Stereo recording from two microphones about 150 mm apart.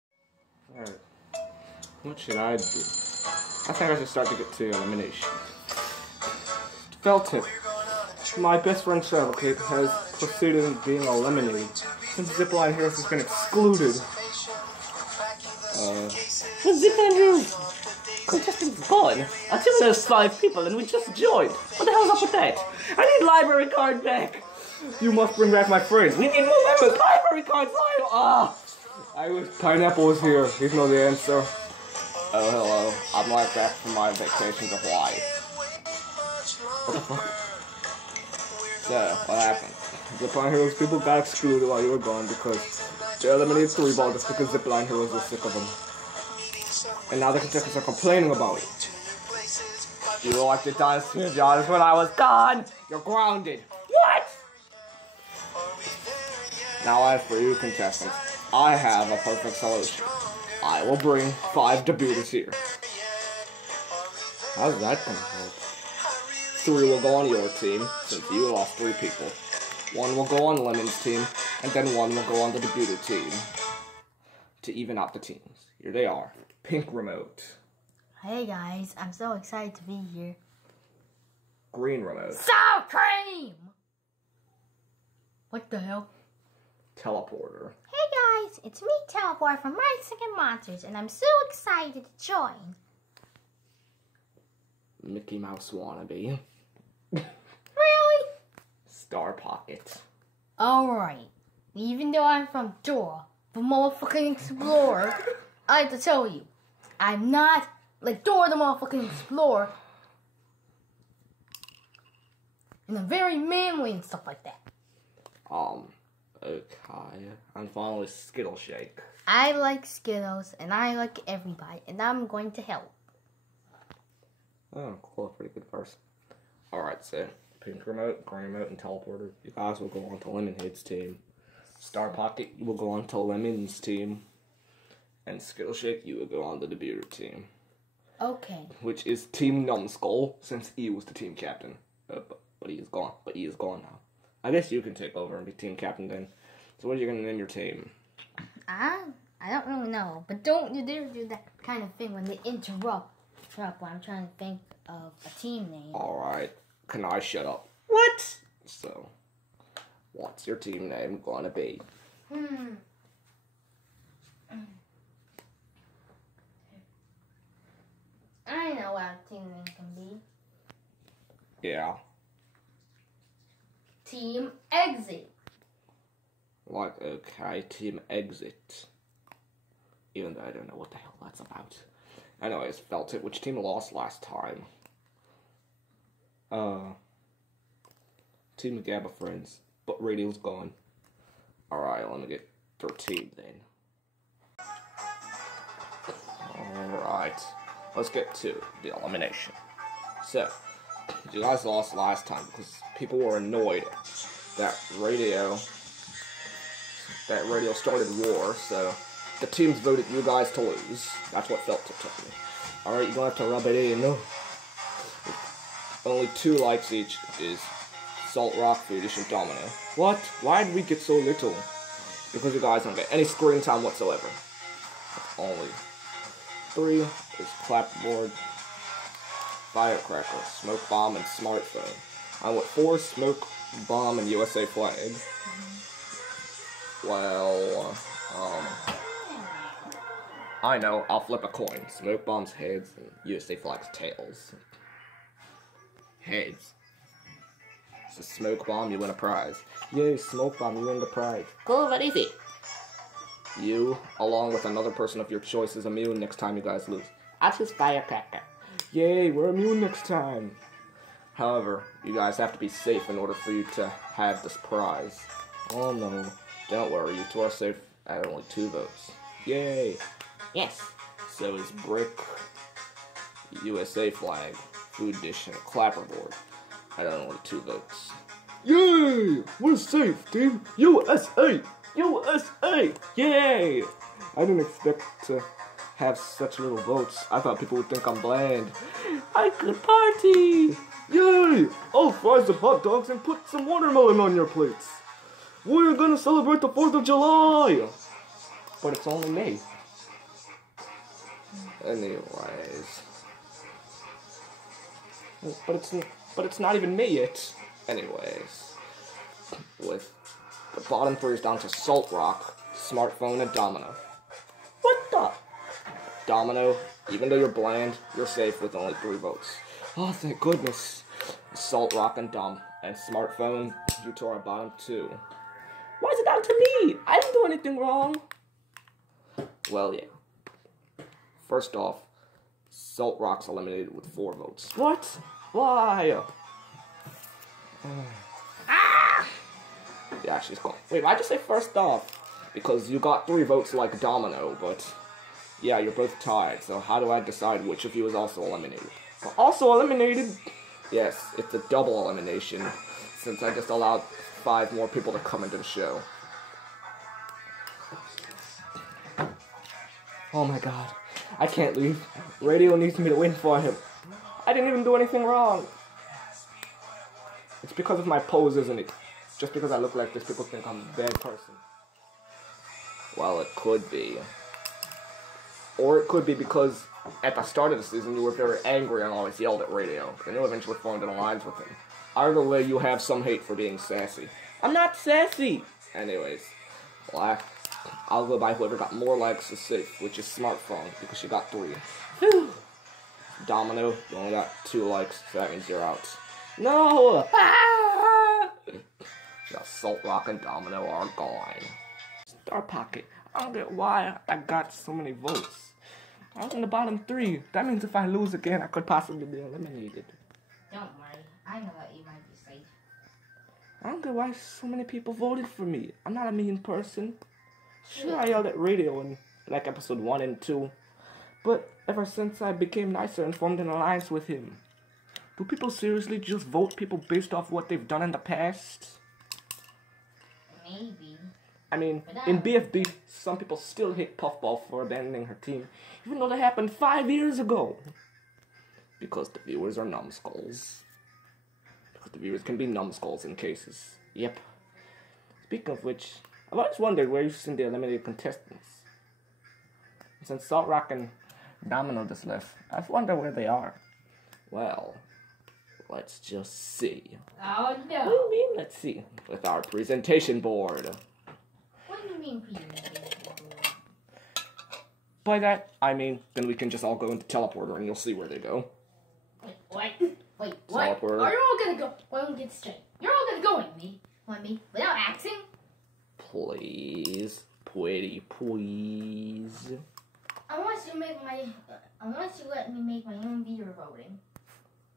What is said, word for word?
Alright. What should I do? I think I should start to get to elimination. Felton, my best friend Shadowkick, has proceeded being eliminated since Zipline Heroes has been excluded. Uh, the Zipline Heroes contestant's gone until there's five people and we just joined. What the hell's up with that? I need library card back. You must bring back my friends. We need more members. Library cards. Ah, I wish Pineapple was here. He's know the answer. Oh hello. I'm like back from my vacation to Hawaii. What the fuck? So, what happened? Zipline Heroes people got excluded while you were gone because they eliminated three ball just because Zipline Heroes was sick of them. And now the contestants are complaining about it. You were like the dynasty of Giannis when I was gone! You're grounded! What?! Now as for you contestants, I have a perfect solution. I will bring five debutants here. How's that gonna help? Three will go on your team, since you lost three people. One will go on Lemon's team, and then one will go on the debutant team. To even out the teams. Here they are. Pink Remote. Hey guys, I'm so excited to be here. Green Remote. Sour cream! What the hell? Teleporter. Hey guys, it's me, Teleporter from Mice and Monsters, and I'm so excited to join. Mickey Mouse wannabe. Really? Star Pocket. Alright. Even though I'm from Dora, the motherfucking Explorer, I have to tell you, I'm not like Dora the motherfucking Explorer. And I'm very manly and stuff like that. Um, okay. I'm finally Skittle Shake. I like Skittles, and I like everybody, and I'm going to help. Oh, cool. Pretty good verse. Alright, so Pink Remote, Green Remote, and Teleporter. You guys will go on to Lemonhead's team. Star Pocket, you will go on to Lemon's team. And Skittle Shake, you will go on the debuter team. Okay. Which is Team Numbskull, since E was the team captain. Uh, but, but he is gone. But E is gone now. I guess you can take over and be team captain then. So what are you going to name your team? I, I don't really know. But don't you dare do that kind of thing when they interrupt. Interrupt when I'm trying to think of a team name. Alright. Can I shut up? What? So, what's your team name going to be? Hmm. I know what our team name can be. Yeah. Team Exit. Like, okay, Team Exit. Even though I don't know what the hell that's about. Anyways, felt it. Which team lost last time? Uh, Team Gabba Friends. But Radio's gone. Alright, let me get their team then. Alright. Let's get to the elimination. So, you guys lost last time because people were annoyed that Radio that Radio started war, so the teams voted you guys to lose. That's what Felt Tip told me. Alright, you don't have to rub it in. Only two likes each is Salt Rock, Foodish, and Domino. What? Why did we get so little? Because you guys don't get any screen time whatsoever. Only three is Clapboard, Firecracker, Smoke Bomb, and Smartphone. I went four, Smoke Bomb, and U S A Flag. Well, um, I know, I'll flip a coin. Smoke Bomb's heads, and U S A Flag's tails. Heads. It's a smoke bomb, you win a prize. Yay, smoke bomb, you win the prize. Cool, what is it? You, along with another person of your choice, is immune next time you guys lose. I'll choose firecracker. Yay, we're immune next time. However, you guys have to be safe in order for you to have this prize. Oh no. Don't worry, you two are safe at only two votes. Yay! Yes. So is brick, U S A flag, food dish, and a clapperboard at only two votes. Yay! We're safe, team! U S A! U S A! Yay! I didn't expect to have such little votes. I thought people would think I'm bland. I could party! Yay! I'll fry some hot dogs and put some watermelon on your plates. We're gonna celebrate the fourth of July! But it's only May. Anyways. But it's, but it's not even May yet. Anyways. With the bottom three is down to Salt Rock, Smartphone, and Domino. What the? Domino, even though you're bland, you're safe with only three votes. Oh, thank goodness. Salt Rock and Dom and Smartphone, you two are bottom two. Why is it down to me? I didn't do anything wrong. Well, yeah. First off, Salt Rock's eliminated with four votes. What? Why? Ah! Yeah, she's gone. Wait, why'd you say first off? Because you got three votes like Domino, but yeah, you're both tied, so how do I decide which of you is also eliminated? Also eliminated? Yes, it's a double elimination, since I just allowed five more people to come into the show. Oh my god, I can't leave. Radio needs me to win for him. I didn't even do anything wrong. It's because of my pose, isn't it? Just because I look like this, people think I'm a bad person. Well, it could be. Or it could be because at the start of the season, you were very angry and always yelled at Radio, and you eventually formed an alliance with him. Either way, you have some hate for being sassy. I'm not sassy! Anyways, well, I, I'll go by whoever got more likes is safe, which is Smartphone, because she got three. Whew. Domino, you only got two likes, so that means you're out. No! Ah! The Salt Rock and Domino are gone. Star Pocket, I don't get why I got so many votes. I was in the bottom three. That means if I lose again, I could possibly be eliminated. Don't worry. I know that you might be safe. I don't get why so many people voted for me. I'm not a mean person. Sure, I yelled at Radio in like episode one and two. But ever since I became nicer and formed an alliance with him. Do people seriously just vote people based off what they've done in the past? Maybe. I mean, in B F B, some people still hate Puffball for abandoning her team, even though that happened five years ago. Because the viewers are numbskulls. Because the viewers can be numbskulls in cases. Yep. Speaking of which, I've always wondered where you've seen the eliminated contestants. Since Salt Rock and Domino just left, I've wondered where they are. Well, let's just see. Oh no! What do you mean, let's see? With our presentation board. What do you mean presentation board? By that, I mean, then we can just all go into Teleporter and you'll see where they go. Wait, what? Wait, what? Teleporter. Are you all gonna go? Well, get straight. You're all gonna go with me. With me? Without acting? Please. Pretty please. I want you to make my, uh, I want you to let me make my own video voting.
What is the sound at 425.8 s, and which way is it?
Speech, centre (ahead or behind).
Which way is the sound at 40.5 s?
45° left (ahead or behind).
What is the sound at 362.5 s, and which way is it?
Speech, 15° right (ahead or behind).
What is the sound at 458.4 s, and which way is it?
Speech, 10° right (ahead or behind).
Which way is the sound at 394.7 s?
5° right (ahead or behind).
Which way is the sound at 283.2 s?
45° left (ahead or behind).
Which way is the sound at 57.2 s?
55° left (ahead or behind).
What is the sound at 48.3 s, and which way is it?
Music, 45° left (ahead or behind).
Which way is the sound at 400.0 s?
35° right (ahead or behind).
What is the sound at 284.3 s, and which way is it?
Speech, 15° right (ahead or behind).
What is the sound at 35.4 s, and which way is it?
Music, 40° left (ahead or behind).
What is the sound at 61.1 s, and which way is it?
Speech, 55° left (ahead or behind).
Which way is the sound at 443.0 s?
10° right (ahead or behind).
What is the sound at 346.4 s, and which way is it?
Speech, 30° right (ahead or behind).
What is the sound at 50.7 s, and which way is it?
Speech, 10° right (ahead or behind).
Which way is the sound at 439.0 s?
5° right (ahead or behind).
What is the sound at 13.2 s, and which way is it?
Music, 35° left (ahead or behind).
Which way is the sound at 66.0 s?
50° left (ahead or behind).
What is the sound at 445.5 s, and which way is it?
Speech, 5° right (ahead or behind).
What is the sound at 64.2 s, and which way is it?
Speech, 30° left (ahead or behind).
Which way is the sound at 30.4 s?
40° left (ahead or behind).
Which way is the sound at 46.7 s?
50° left (ahead or behind).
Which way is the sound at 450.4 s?
5° right (ahead or behind).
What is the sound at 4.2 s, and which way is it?
A woman's voice, 45° left (ahead or behind).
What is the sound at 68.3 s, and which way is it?
Speech, 50° left (ahead or behind).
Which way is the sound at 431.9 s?
10° right (ahead or behind).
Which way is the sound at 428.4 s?
Centre (ahead or behind).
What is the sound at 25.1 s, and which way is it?
Speech, 30° left (ahead or behind).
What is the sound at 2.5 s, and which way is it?
Telephone bell ringing, 45° left (ahead or behind).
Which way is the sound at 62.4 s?
55° left (ahead or behind).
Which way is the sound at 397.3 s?
75° left (ahead or behind).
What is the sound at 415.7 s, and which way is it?
Speech, centre (ahead or behind).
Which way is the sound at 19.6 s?
5° right (ahead or behind).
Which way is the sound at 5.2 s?
30° left (ahead or behind).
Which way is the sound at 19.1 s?
45° left (ahead or behind).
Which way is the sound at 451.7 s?
15° left (ahead or behind).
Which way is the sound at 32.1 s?
55° left (ahead or behind).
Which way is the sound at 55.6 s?
50° left (ahead or behind).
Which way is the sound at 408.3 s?
20° left (ahead or behind).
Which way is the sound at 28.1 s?
5° right (ahead or behind).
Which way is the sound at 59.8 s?
50° left (ahead or behind).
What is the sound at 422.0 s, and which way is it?
Speech, 10° right (ahead or behind).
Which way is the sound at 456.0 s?
Centre (ahead or behind).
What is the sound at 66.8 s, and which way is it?
Speech, 35° left (ahead or behind).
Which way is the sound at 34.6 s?
55° left (ahead or behind).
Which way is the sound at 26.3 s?
45° left (ahead or behind).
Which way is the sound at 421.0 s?
10° right (ahead or behind).